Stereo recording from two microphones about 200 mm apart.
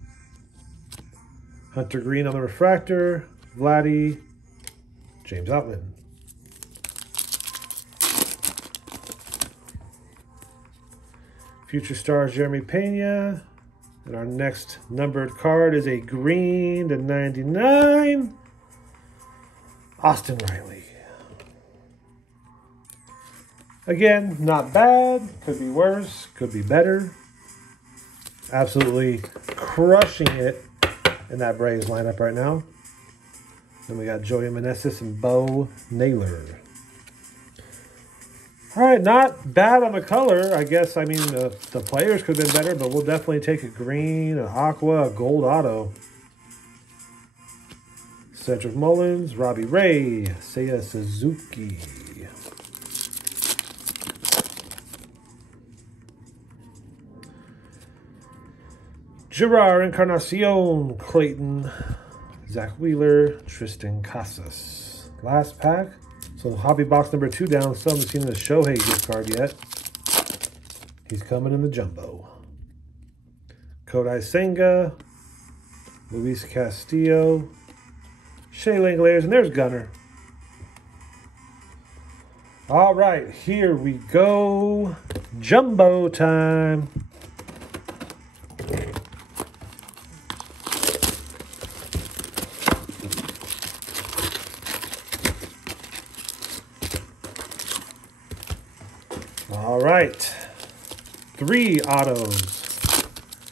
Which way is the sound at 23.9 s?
Centre (ahead or behind).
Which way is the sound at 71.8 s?
20° right (ahead or behind).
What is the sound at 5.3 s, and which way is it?
Speech, 15° right (ahead or behind).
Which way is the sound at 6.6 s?
Centre (ahead or behind).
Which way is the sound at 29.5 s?
20° right (ahead or behind).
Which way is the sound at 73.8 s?
10° right (ahead or behind).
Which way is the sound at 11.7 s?
5° right (ahead or behind).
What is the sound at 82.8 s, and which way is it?
Speech, 15° right (ahead or behind).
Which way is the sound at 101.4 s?
5° right (ahead or behind).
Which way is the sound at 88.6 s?
Centre (ahead or behind).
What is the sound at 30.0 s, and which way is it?
Speech, centre (ahead or behind).